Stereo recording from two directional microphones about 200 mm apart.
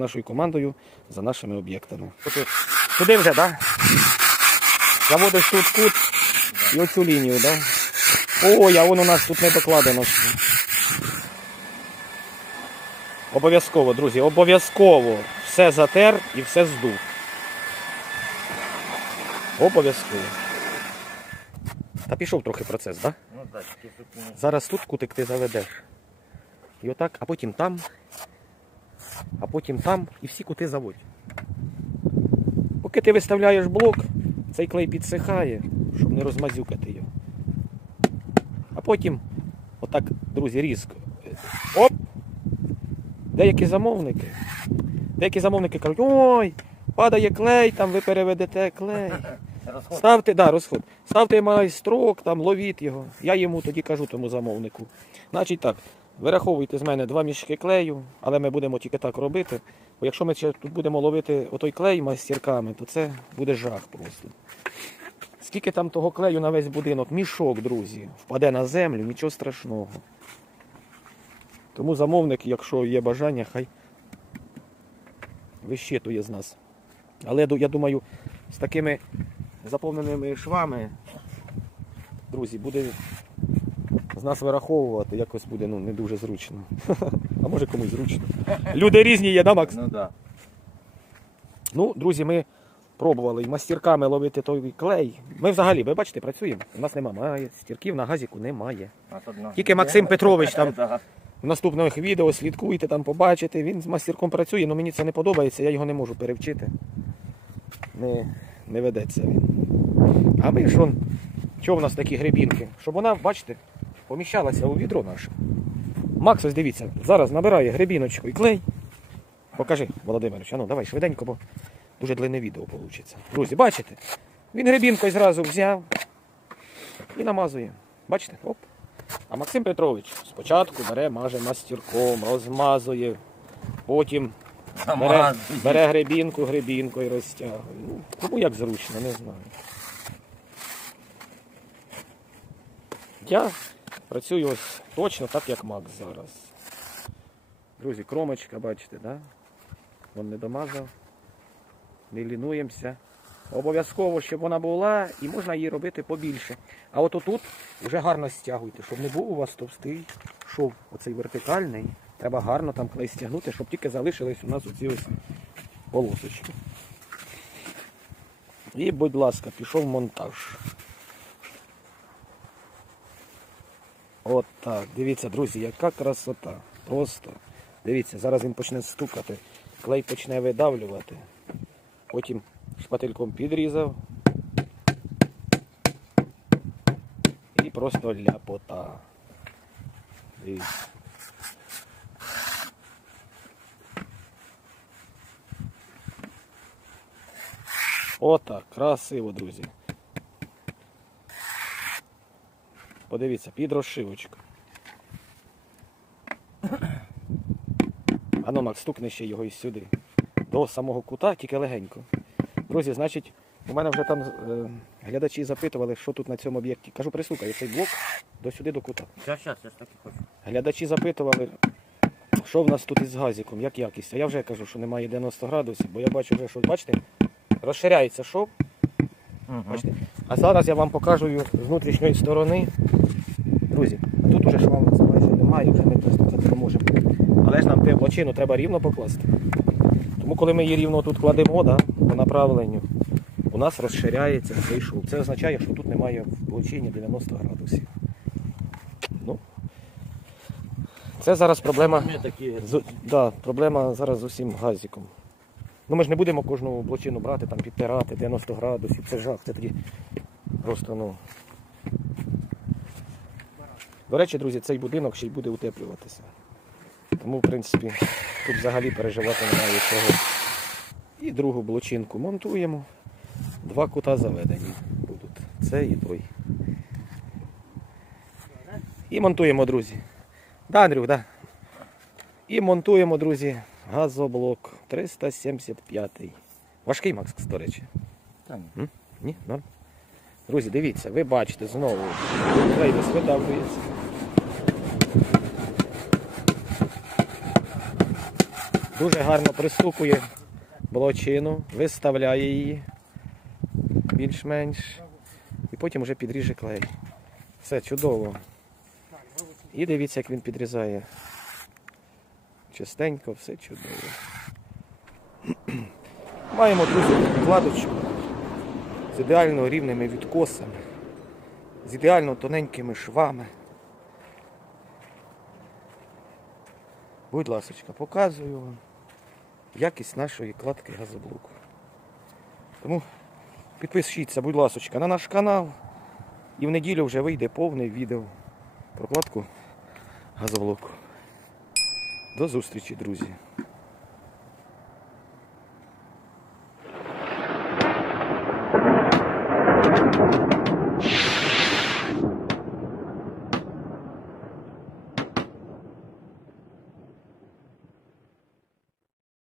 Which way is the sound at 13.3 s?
Centre (ahead or behind).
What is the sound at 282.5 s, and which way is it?
Speech, centre (ahead or behind).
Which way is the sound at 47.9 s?
Centre (ahead or behind).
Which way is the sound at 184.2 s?
10° left (ahead or behind).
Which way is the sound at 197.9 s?
15° right (ahead or behind).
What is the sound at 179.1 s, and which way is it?
Speech, centre (ahead or behind).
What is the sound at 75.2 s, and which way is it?
Speech, centre (ahead or behind).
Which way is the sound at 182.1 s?
Centre (ahead or behind).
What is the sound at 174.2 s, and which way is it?
Speech, centre (ahead or behind).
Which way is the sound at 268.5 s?
Centre (ahead or behind).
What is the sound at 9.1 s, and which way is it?
Rub, 55° right (ahead or behind).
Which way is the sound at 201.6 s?
5° right (ahead or behind).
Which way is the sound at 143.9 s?
5° left (ahead or behind).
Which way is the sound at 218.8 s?
15° right (ahead or behind).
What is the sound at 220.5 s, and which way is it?
Speech, centre (ahead or behind).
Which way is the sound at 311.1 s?
15° left (ahead or behind).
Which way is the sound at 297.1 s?
10° left (ahead or behind).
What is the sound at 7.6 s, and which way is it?
Rub, 55° right (ahead or behind).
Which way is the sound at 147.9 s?
Centre (ahead or behind).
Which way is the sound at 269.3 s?
50° left (ahead or behind).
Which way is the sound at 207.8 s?
10° right (ahead or behind).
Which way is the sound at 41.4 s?
10° left (ahead or behind).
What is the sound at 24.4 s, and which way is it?
Speech, centre (ahead or behind).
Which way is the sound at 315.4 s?
Centre (ahead or behind).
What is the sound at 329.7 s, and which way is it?
Speech, centre (ahead or behind).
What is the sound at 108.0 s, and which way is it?
Speech, 20° left (ahead or behind).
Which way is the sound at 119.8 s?
5° left (ahead or behind).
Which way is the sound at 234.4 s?
10° right (ahead or behind).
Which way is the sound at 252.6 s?
5° right (ahead or behind).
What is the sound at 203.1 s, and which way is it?
Speech, centre (ahead or behind).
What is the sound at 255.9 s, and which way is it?
Speech, 5° left (ahead or behind).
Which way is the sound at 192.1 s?
15° left (ahead or behind).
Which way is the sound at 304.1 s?
Centre (ahead or behind).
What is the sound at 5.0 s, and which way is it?
Speech, centre (ahead or behind).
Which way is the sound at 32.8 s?
5° right (ahead or behind).